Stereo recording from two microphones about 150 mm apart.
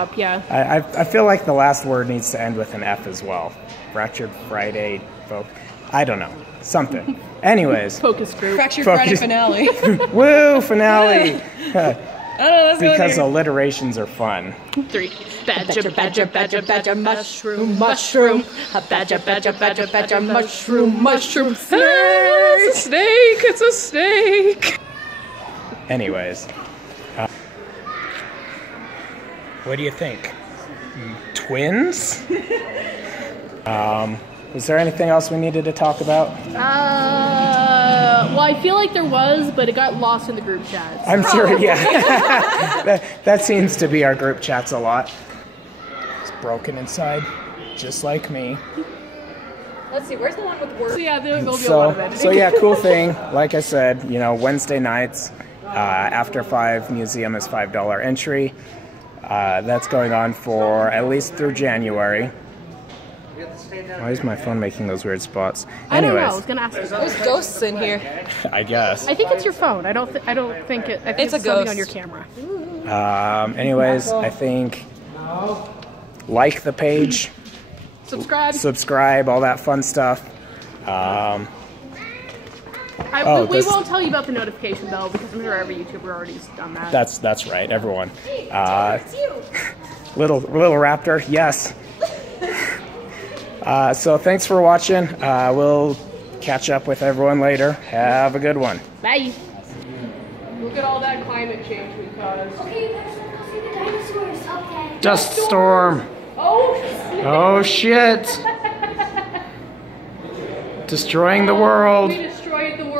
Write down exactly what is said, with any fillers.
Yeah. I, I feel like the last word needs to end with an F as well. Fractured Friday, folk. I don't know. Something. Anyways. Focus group. Fractured Focus. Friday finale. Woo, finale. I don't know, because alliterations are fun. Three. Badger, badger, badger, badger, mushroom, mushroom. A badger, badger, badger, badger, mushroom, mushroom. Snake. It's a snake. It's a snake. Anyways. Uh, what do you think? Twins? um, was there anything else we needed to talk about? Uh, well, I feel like there was, but it got lost in the group chats. I'm sure, yeah. that, that seems to be our group chats a lot. It's broken inside, just like me. Let's see, where's the one with words? So, yeah, there will be so, a lot of editing. So, yeah, cool thing. Like I said, you know, Wednesday nights, uh, after five, museum is five dollar entry. Uh, that's going on for at least through January. Why is my phone making those weird spots? Anyways, I don't know. I was gonna ask. There's ghosts in here. I guess. I think it's your phone. I don't. Th I don't think it. I think it's, it's a something ghost on your camera. Um. Anyways, I think like the page, subscribe, subscribe, all that fun stuff. Um. I, oh, we, we won't tell you about the notification bell because I'm sure every YouTuber already has done that. That's that's right, everyone. Uh, little little raptor, yes. Uh, so thanks for watching. Uh, we'll catch up with everyone later. Have a good one. Bye. Look at all that climate change we caused. Okay, let's go see the dinosaurs. Okay. Dust storm. Oh shit. Oh shit. Destroying the world.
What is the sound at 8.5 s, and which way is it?
Speech, 90° left.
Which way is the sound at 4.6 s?
15° left (ahead or behind).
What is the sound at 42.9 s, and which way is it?
Speech, 10° left (ahead or behind).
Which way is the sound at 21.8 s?
30° right (ahead or behind).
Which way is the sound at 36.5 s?
20° right (ahead or behind).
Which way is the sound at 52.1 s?
25° left (ahead or behind).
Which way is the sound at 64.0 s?
10° left (ahead or behind).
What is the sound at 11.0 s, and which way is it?
A man's voice, 80° left.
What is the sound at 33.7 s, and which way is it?
Speech, 10° left (ahead or behind).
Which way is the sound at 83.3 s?
30° right (ahead or behind).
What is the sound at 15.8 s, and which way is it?
Speech, 40° right (ahead or behind).